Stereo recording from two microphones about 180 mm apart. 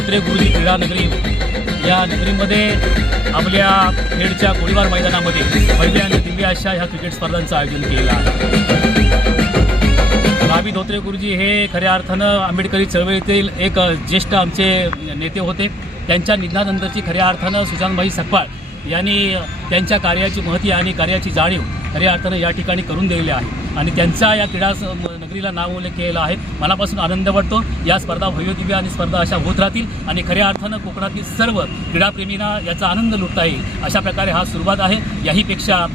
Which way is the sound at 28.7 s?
30° right (ahead or behind).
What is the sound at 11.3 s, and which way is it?
A man's voice, 30° right (ahead or behind).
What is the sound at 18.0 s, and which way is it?
Speech, 30° right (ahead or behind).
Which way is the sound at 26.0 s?
30° right (ahead or behind).